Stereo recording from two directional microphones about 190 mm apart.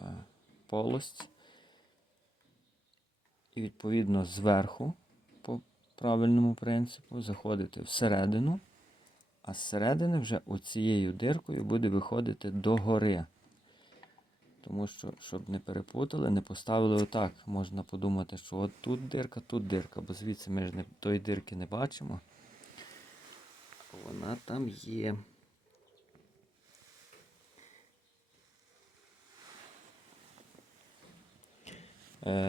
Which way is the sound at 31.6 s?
35° left (ahead or behind).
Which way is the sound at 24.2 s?
30° left (ahead or behind).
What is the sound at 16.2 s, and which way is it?
Speech, 25° left (ahead or behind).